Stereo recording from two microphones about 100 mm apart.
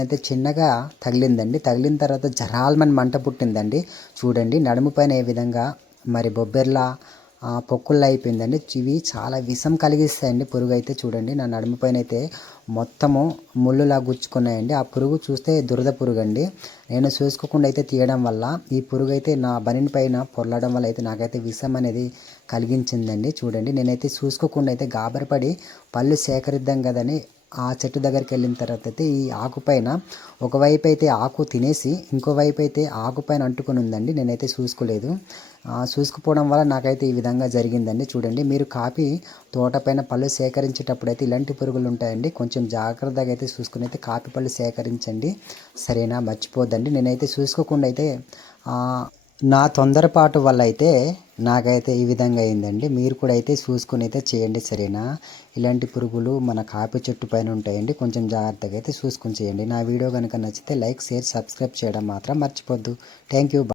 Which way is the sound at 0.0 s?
35° left (ahead or behind).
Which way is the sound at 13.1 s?
20° left (ahead or behind).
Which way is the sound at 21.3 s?
30° left (ahead or behind).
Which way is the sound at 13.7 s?
30° left (ahead or behind).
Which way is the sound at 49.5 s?
50° left (ahead or behind).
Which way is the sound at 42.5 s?
35° left (ahead or behind).